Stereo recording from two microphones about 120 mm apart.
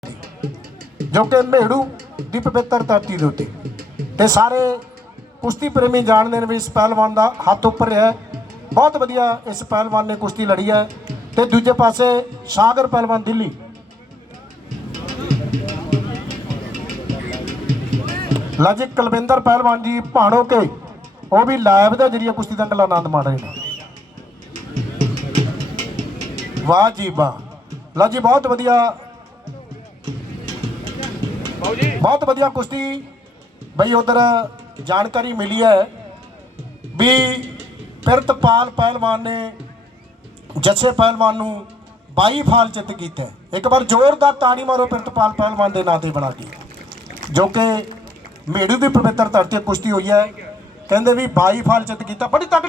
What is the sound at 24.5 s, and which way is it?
Music, 90° right.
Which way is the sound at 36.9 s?
40° right (ahead or behind).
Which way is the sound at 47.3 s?
40° right (ahead or behind).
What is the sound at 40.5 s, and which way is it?
A man's voice, 45° right (ahead or behind).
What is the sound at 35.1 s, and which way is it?
Speech, 40° right (ahead or behind).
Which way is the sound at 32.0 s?
40° right (ahead or behind).